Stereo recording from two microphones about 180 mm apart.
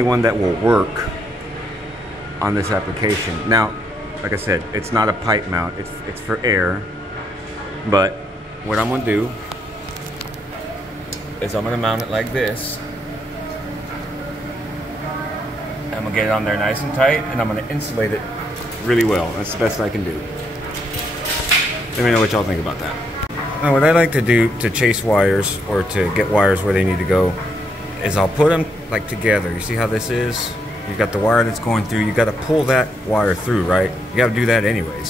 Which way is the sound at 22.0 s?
Centre (ahead or behind).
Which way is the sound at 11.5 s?
Centre (ahead or behind).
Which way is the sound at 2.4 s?
20° right (ahead or behind).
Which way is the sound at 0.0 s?
20° right (ahead or behind).